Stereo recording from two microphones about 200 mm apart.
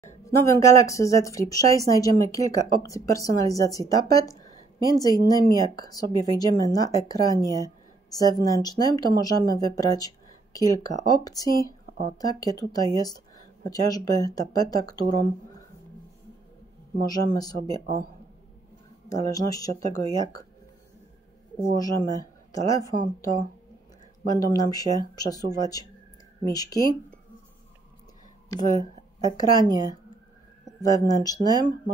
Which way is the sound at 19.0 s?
15° left (ahead or behind).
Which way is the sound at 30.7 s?
15° left (ahead or behind).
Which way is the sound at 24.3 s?
20° left (ahead or behind).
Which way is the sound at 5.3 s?
20° left (ahead or behind).